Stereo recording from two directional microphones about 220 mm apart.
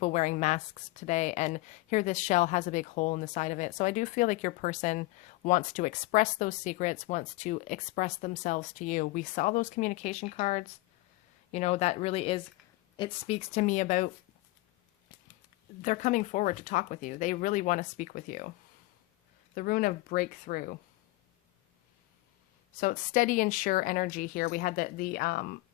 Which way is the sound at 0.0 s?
35° left (ahead or behind).